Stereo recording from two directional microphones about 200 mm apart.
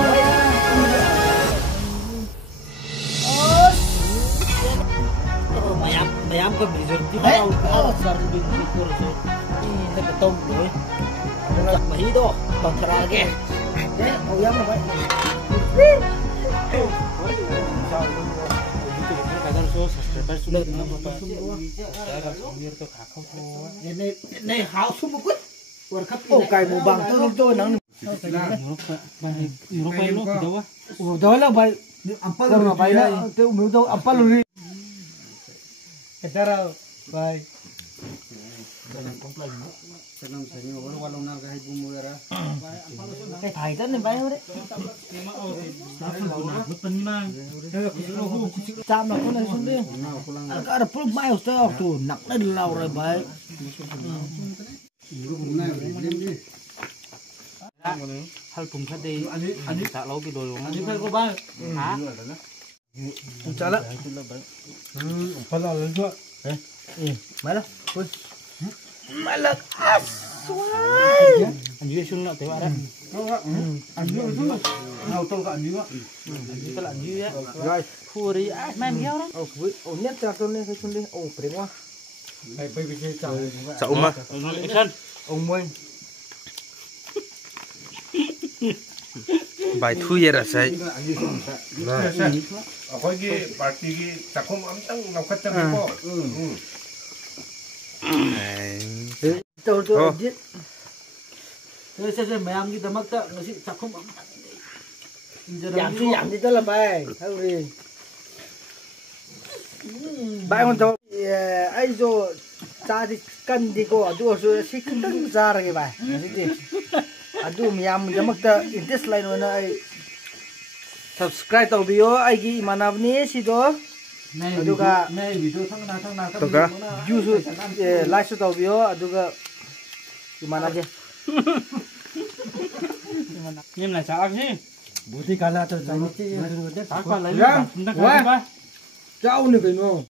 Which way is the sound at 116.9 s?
25° left (ahead or behind).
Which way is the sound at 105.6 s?
5° left (ahead or behind).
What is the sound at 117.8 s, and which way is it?
Speech, 5° right (ahead or behind).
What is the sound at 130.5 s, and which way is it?
Speech, 10° left (ahead or behind).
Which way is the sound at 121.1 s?
10° left (ahead or behind).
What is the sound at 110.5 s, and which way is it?
Speech, 5° left (ahead or behind).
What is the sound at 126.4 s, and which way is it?
Speech, 10° left (ahead or behind).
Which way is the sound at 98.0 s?
Centre (ahead or behind).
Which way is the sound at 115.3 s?
20° left (ahead or behind).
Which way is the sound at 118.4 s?
10° left (ahead or behind).